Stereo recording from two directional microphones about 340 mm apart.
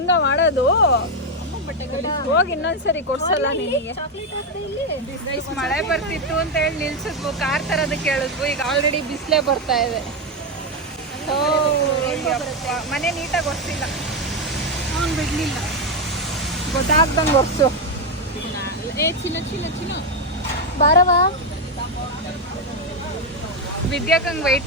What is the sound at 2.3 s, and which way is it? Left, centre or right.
Speech, left.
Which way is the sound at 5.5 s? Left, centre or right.
Centre.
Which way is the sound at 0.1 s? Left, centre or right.
Left.